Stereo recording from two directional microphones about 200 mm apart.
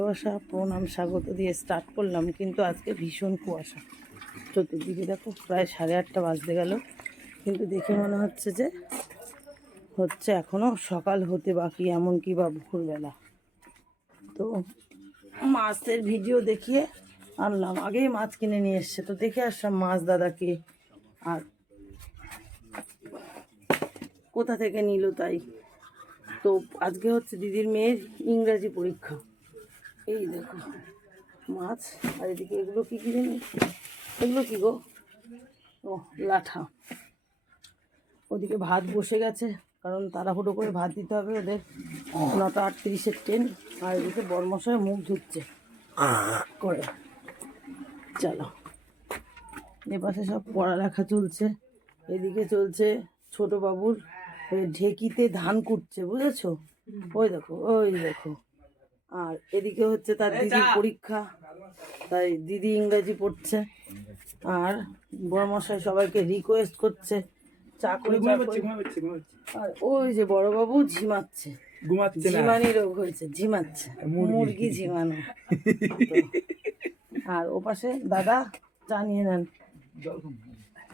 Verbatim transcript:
কুয়াশা প্রণাম স্বাগত দিয়ে স্টার্ট করলাম, কিন্তু আজকে ভীষণ কুয়াশা চতুর্দিকে। দেখো প্রায় সাড়ে আটটা বাজতে গেল, কিন্তু দেখে মনে হচ্ছে যে হচ্ছে এখনও সকাল হতে বাকি, এমনকি বা ভোরবেলা। তো মাছের ভিডিও দেখিয়ে আনলাম, আগেই মাছ কিনে নিয়ে এসছে, তো দেখে আসলাম মাছ দাদাকে আর কোথা থেকে নিল তাই। তো আজকে হচ্ছে দিদির মেয়ের ইংরাজি পরীক্ষা। এই দেখো মাছ, আর এদিকে এগুলো কী কী জানি, এগুলো কী গো? ও লাঠা। ওদিকে ভাত বসে গেছে, কারণ তাড়াহুড়ো করে ভাত দিতে হবে ওদের, নটা আটত্রিশের ট্রেন। আর এদিকে বরমশাই মুখ ধুচ্ছে করে। চলো, এপাশে সব পড়ালেখা চলছে, এদিকে চলছে ছোট বাবুর ঢেকিতে ধান কুটছে, বুঝেছো? ওই দেখো ওই দেখো। আর এদিকে হচ্ছে তার দিদির পরীক্ষা, তাই দিদি ইংরাজি পড়ছে। আর বড়মশাই সবাইকে রিকোয়েস্ট করছে চা করে। আর ওই যে বড়বাবু ঝিমাচ্ছে, ঝিমানি রোগ হয়েছে, ঝিমাচ্ছে, মুরগি ঝিমানো। আর ওপাশে দাদা চা নিয়ে নেন।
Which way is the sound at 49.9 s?
15° right (ahead or behind).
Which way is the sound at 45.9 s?
20° right (ahead or behind).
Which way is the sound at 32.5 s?
10° right (ahead or behind).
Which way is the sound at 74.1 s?
30° right (ahead or behind).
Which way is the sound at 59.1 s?
15° right (ahead or behind).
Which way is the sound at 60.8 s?
15° right (ahead or behind).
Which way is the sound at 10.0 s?
Centre (ahead or behind).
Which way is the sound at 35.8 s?
5° right (ahead or behind).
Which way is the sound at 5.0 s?
10° right (ahead or behind).